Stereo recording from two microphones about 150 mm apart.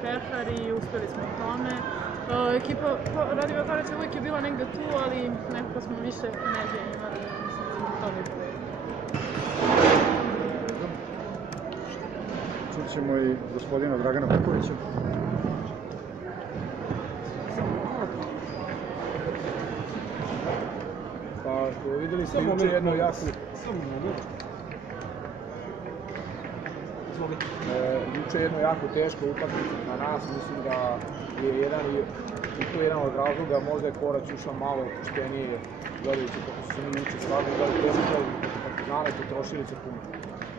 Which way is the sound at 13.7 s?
30° right (ahead or behind).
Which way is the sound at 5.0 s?
10° right (ahead or behind).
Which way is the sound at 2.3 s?
5° right (ahead or behind).